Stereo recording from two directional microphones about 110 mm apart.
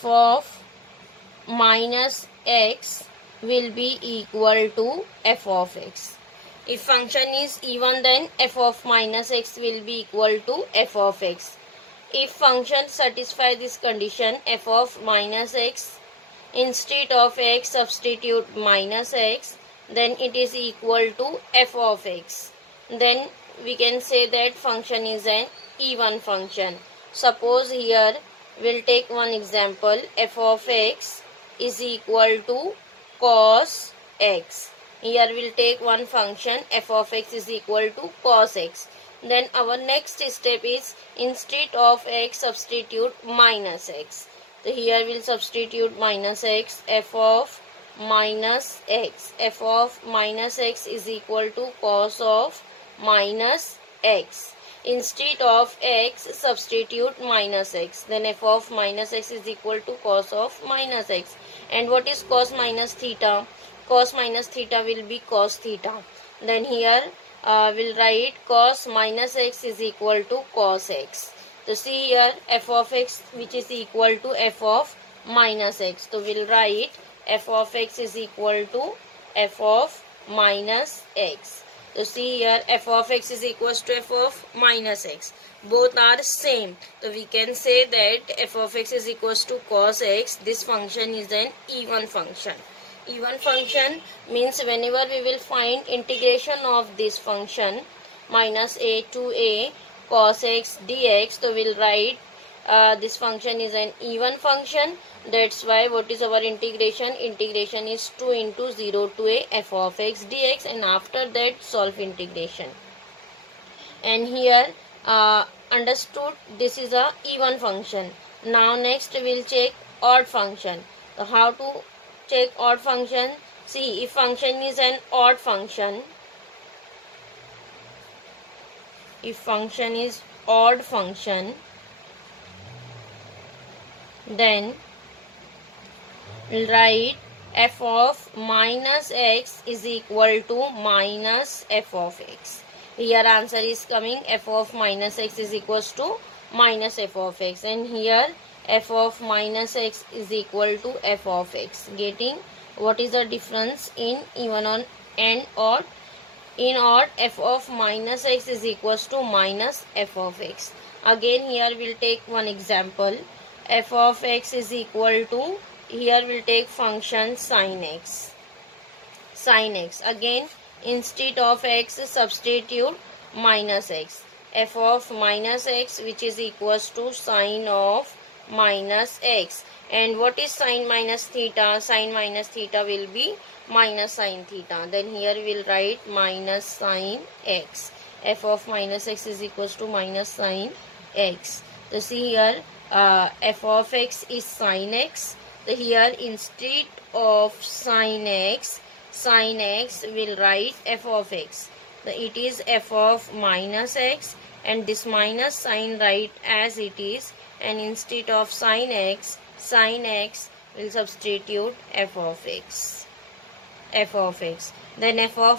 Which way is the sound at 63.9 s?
75° left (ahead or behind).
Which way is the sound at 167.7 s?
90° left.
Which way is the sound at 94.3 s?
70° left (ahead or behind).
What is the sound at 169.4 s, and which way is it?
A woman's voice, 90° left.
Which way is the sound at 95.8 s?
65° left (ahead or behind).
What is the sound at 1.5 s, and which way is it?
Speech, 55° left (ahead or behind).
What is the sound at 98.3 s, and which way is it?
A woman's voice, 60° left (ahead or behind).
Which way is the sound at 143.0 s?
85° left.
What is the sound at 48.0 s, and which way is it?
A woman's voice, 60° left (ahead or behind).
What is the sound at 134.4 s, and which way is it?
A woman's voice, 65° left (ahead or behind).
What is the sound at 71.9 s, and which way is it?
A woman's voice, 70° left (ahead or behind).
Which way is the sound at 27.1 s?
50° left (ahead or behind).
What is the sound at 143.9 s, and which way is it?
A woman's voice, 90° left.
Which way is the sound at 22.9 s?
70° left (ahead or behind).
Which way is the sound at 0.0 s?
45° left (ahead or behind).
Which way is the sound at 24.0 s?
80° left.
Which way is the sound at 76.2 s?
85° left.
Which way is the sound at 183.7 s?
90° left.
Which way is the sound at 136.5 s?
65° left (ahead or behind).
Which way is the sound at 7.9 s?
50° left (ahead or behind).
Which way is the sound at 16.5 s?
75° left (ahead or behind).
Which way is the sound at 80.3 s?
80° left.